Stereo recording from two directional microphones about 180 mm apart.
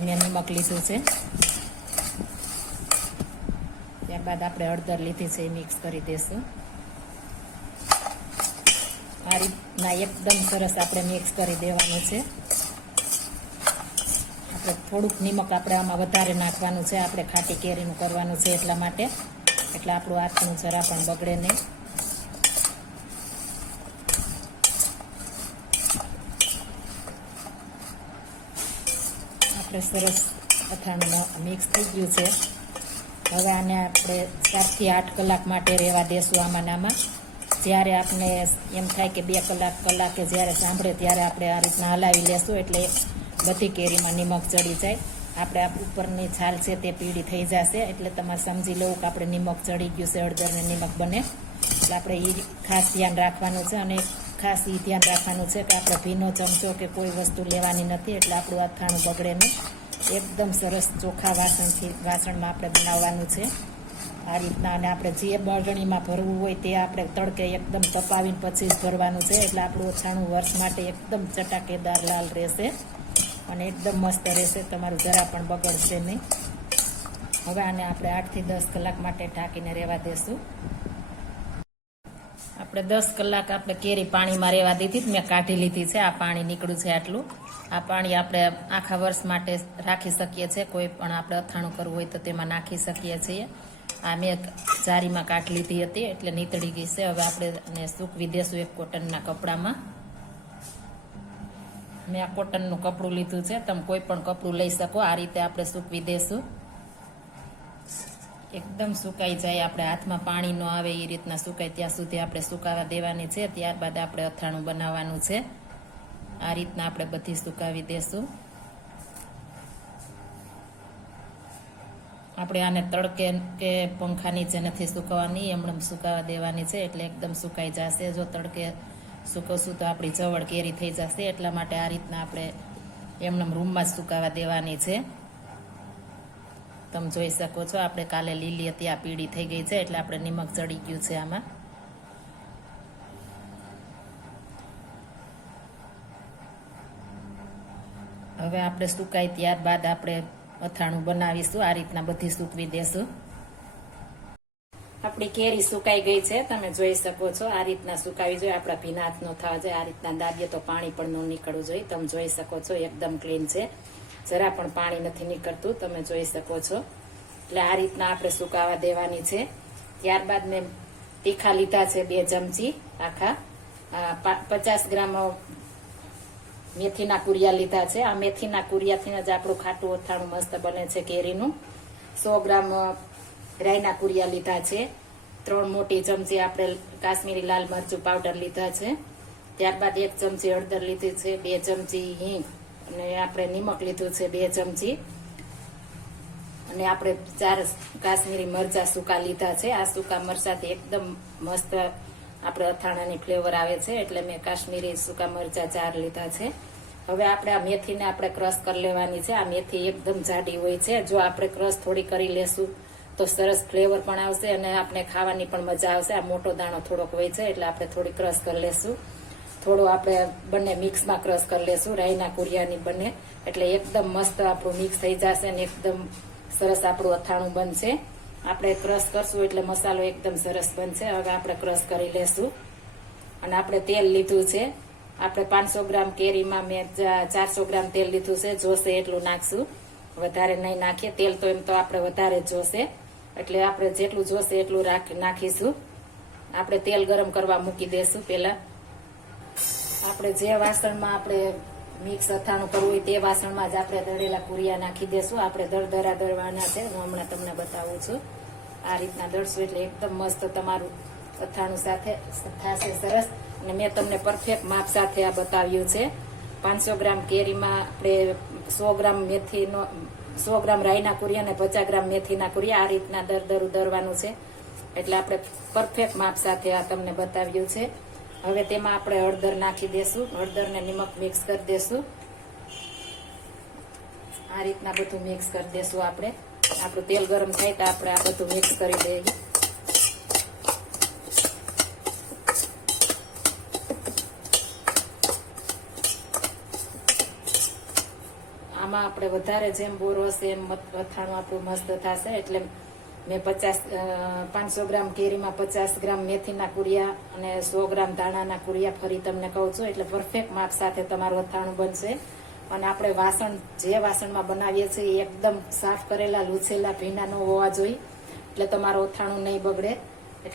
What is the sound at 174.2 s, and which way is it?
A woman's voice, 35° right (ahead or behind).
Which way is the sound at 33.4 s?
35° right (ahead or behind).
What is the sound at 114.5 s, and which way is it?
Speech, 35° right (ahead or behind).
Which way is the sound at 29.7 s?
35° right (ahead or behind).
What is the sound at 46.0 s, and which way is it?
Speech, 40° right (ahead or behind).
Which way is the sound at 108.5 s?
35° right (ahead or behind).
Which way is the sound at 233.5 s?
35° right (ahead or behind).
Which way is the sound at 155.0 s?
30° right (ahead or behind).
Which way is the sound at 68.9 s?
35° right (ahead or behind).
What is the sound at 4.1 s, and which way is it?
Speech, 35° right (ahead or behind).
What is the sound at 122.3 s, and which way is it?
Speech, 35° right (ahead or behind).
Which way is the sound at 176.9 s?
30° right (ahead or behind).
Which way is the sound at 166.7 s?
30° right (ahead or behind).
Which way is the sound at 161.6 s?
35° right (ahead or behind).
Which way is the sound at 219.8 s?
35° right (ahead or behind).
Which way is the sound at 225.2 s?
30° right (ahead or behind).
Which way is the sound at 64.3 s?
35° right (ahead or behind).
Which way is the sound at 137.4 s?
35° right (ahead or behind).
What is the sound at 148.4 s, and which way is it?
A woman's voice, 40° right (ahead or behind).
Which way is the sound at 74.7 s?
35° right (ahead or behind).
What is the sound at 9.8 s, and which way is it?
Speech, 35° right (ahead or behind).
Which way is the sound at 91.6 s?
30° right (ahead or behind).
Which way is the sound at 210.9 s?
30° right (ahead or behind).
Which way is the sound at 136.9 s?
35° right (ahead or behind).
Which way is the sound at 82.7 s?
30° right (ahead or behind).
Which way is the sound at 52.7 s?
35° right (ahead or behind).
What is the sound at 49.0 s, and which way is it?
Speech, 35° right (ahead or behind).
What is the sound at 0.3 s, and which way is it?
Speech, 30° right (ahead or behind).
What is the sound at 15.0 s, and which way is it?
Speech, 35° right (ahead or behind).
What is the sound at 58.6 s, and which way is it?
Speech, 35° right (ahead or behind).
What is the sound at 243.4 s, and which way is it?
A woman's voice, 30° right (ahead or behind).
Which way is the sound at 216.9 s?
45° right (ahead or behind).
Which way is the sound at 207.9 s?
30° right (ahead or behind).